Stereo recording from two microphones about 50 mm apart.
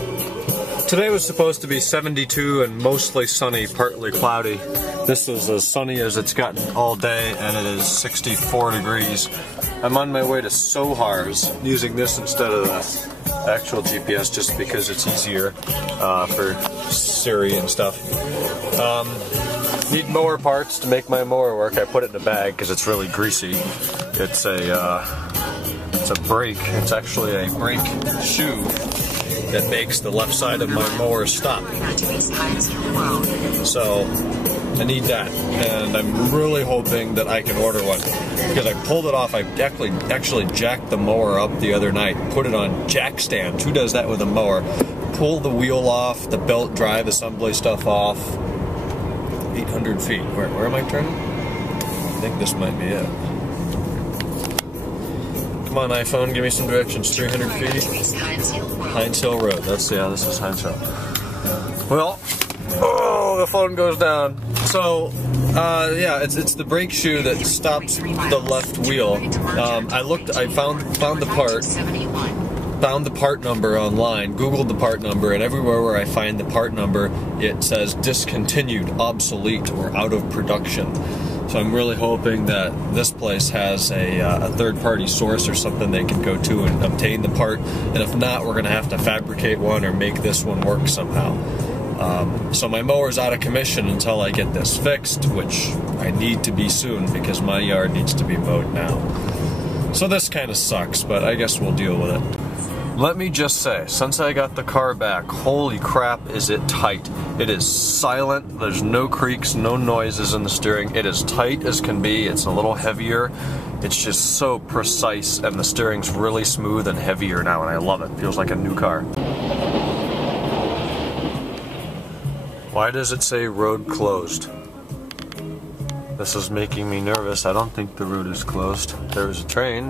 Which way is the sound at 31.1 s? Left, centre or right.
Centre.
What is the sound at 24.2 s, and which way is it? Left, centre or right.
Speech, right.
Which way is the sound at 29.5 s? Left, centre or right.
Centre.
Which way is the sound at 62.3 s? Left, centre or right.
Centre.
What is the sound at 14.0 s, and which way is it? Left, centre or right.
Speech, centre.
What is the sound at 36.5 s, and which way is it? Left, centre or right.
Speech, centre.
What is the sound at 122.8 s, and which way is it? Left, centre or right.
Speech, centre.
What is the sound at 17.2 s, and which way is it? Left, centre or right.
Speech, centre.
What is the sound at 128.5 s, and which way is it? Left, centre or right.
Speech, centre.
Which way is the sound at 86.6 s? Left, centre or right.
Centre.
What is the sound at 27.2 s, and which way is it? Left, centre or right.
Speech, right.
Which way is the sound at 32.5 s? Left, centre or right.
Left.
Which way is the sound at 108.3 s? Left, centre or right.
Centre.